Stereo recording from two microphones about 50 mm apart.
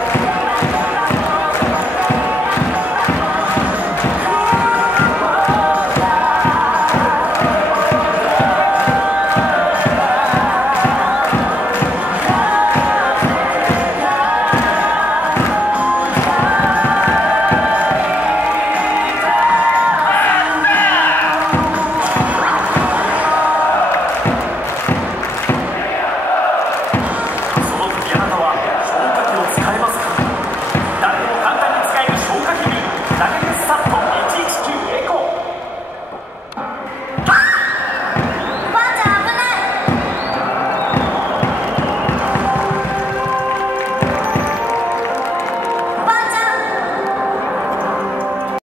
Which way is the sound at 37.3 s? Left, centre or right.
Right.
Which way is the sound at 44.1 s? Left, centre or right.
Right.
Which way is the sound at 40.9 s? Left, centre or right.
Left.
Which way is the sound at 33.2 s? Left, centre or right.
Right.